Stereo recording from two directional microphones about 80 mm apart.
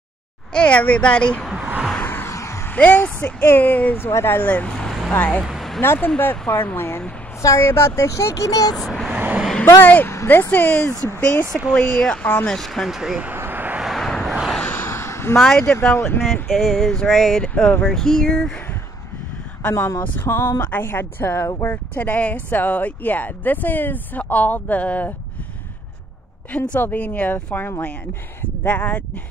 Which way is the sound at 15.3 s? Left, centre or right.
Centre.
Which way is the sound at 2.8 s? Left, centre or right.
Left.